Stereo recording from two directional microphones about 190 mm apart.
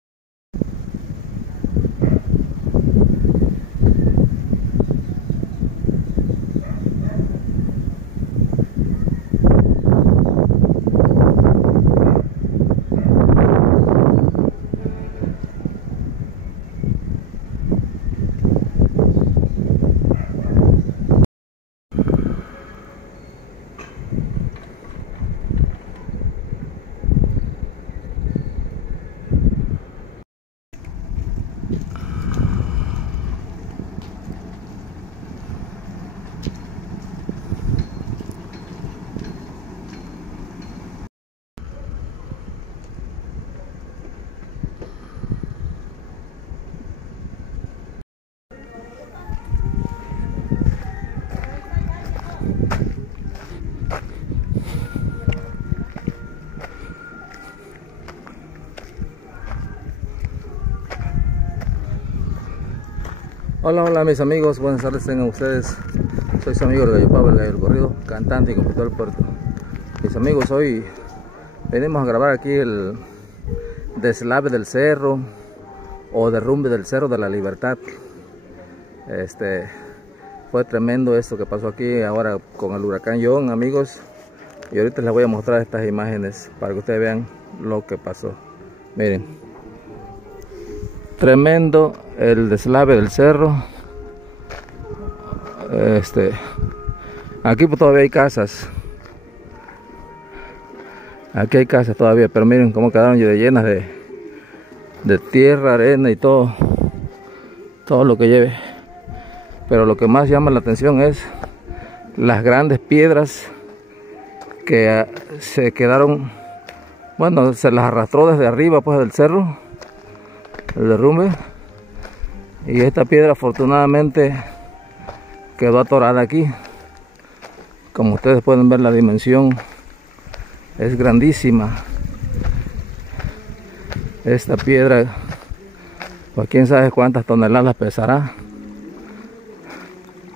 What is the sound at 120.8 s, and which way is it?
A man's voice, 15° right (ahead or behind).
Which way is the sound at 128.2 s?
15° right (ahead or behind).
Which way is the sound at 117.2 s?
20° right (ahead or behind).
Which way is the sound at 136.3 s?
20° right (ahead or behind).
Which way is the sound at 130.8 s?
15° right (ahead or behind).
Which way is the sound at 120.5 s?
Centre (ahead or behind).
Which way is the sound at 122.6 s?
15° right (ahead or behind).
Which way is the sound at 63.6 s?
20° right (ahead or behind).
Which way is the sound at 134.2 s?
20° right (ahead or behind).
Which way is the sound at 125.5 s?
15° right (ahead or behind).